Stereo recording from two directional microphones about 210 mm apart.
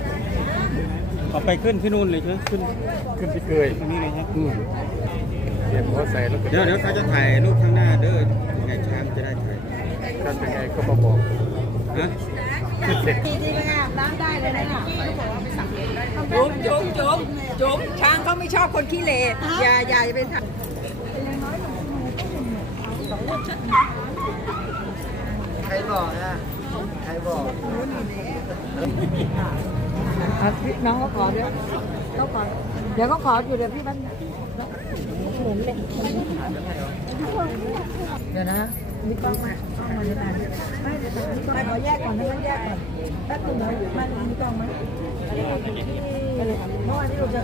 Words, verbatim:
เอาไปขึ้นที่นู่นเลยใช่ไหมขึ้นขึ้นที่เกยตรงนี้เลยใช่ไหมเดี๋ยวเขาใส่แล้วเดี๋ยวเดี๋ยวเขาจะถ่ายรูปข้างหน้าเด้อยังไงช้างจะได้ถ่ายกันเป็นไงก็มาบอกนะขึ้นเสร็จจริงๆนะล้างได้เลยนะเขาบอกว่าไปสั่งเองได้จุ๊บจุ๊บจุ๊บจุ๊บช้างเขาไม่ชอบคนขี้เหร่อย่าอย่าไปทำใครบอกอ่ะใครบอกน้องก็ขอด้วยก็ขอเดี๋ยวก็ขออยู่เดี๋ยวพี่บ้านเหมือนเลยเดี๋ยวนะนี่ต้องมาต้องมาในร้านไม่เดี๋ยวต้องขอแยกก่อนนะแยกก่อนถ้าคุณมันมีต้องไหมเมื่อวานที่เราจะ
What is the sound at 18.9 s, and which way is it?
Speech, 50° left (ahead or behind).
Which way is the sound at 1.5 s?
50° left (ahead or behind).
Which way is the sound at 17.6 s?
30° left (ahead or behind).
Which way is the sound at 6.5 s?
55° left (ahead or behind).